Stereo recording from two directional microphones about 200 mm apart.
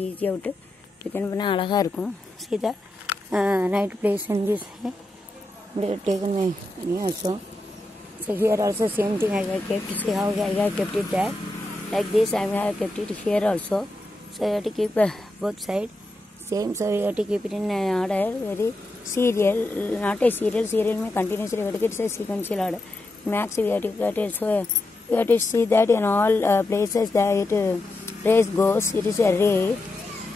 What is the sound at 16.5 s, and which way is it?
A woman's voice, 15° right (ahead or behind).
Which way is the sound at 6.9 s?
15° right (ahead or behind).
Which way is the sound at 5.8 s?
30° right (ahead or behind).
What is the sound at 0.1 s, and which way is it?
Speech, 10° left (ahead or behind).